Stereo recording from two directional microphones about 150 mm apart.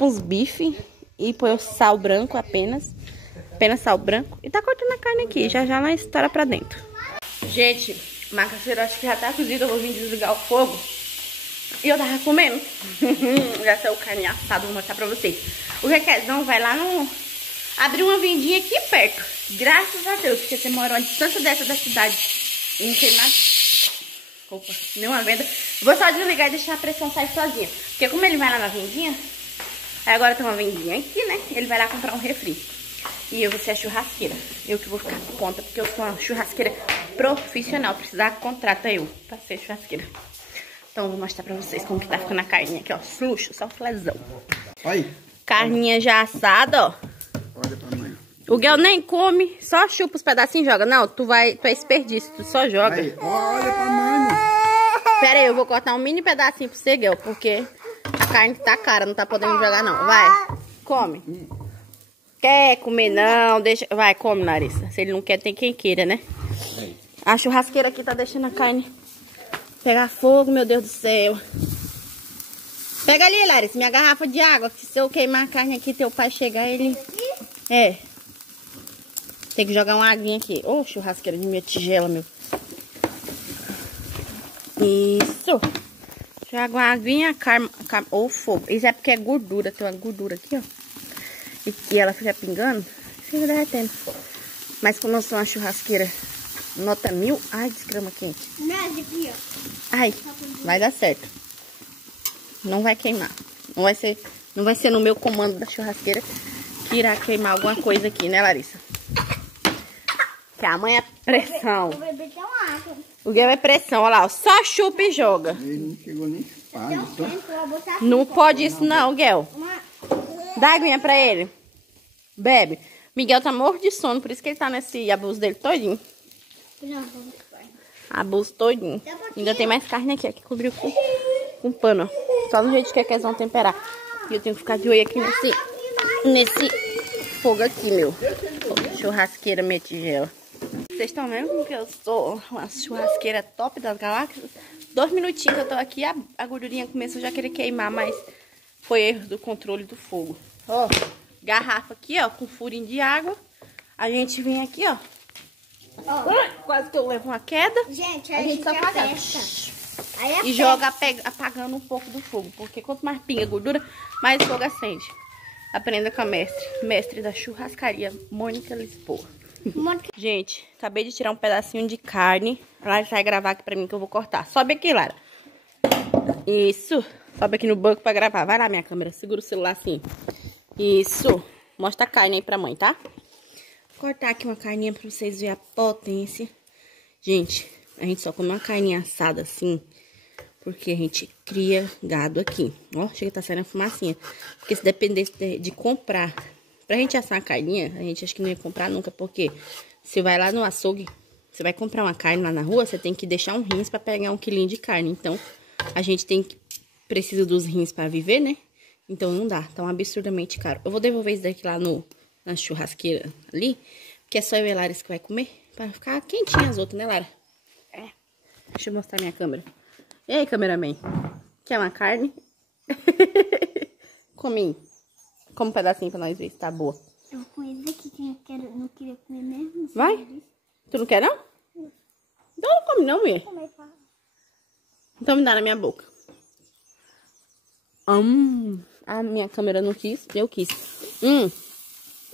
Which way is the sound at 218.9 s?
60° left (ahead or behind).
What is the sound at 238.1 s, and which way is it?
Speech, 90° left.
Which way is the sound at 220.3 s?
10° left (ahead or behind).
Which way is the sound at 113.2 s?
20° left (ahead or behind).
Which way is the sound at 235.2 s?
35° left (ahead or behind).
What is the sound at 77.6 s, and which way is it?
Frying, 50° left (ahead or behind).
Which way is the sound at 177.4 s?
10° right (ahead or behind).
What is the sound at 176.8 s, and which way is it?
A woman's voice, 5° left (ahead or behind).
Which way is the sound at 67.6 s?
20° left (ahead or behind).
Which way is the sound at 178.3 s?
15° left (ahead or behind).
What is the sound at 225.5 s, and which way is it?
Speech, 20° left (ahead or behind).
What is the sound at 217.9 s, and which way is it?
Dog, centre (ahead or behind).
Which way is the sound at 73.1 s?
45° left (ahead or behind).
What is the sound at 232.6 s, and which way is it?
A woman's voice, 35° left (ahead or behind).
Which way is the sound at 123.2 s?
Centre (ahead or behind).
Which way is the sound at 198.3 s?
60° left (ahead or behind).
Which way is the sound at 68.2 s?
40° left (ahead or behind).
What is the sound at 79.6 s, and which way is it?
Speech, 50° left (ahead or behind).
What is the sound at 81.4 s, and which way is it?
Stir, 60° left (ahead or behind).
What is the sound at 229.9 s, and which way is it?
A woman's voice, 35° left (ahead or behind).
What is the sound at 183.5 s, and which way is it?
Speech, 65° left (ahead or behind).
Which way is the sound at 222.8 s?
15° left (ahead or behind).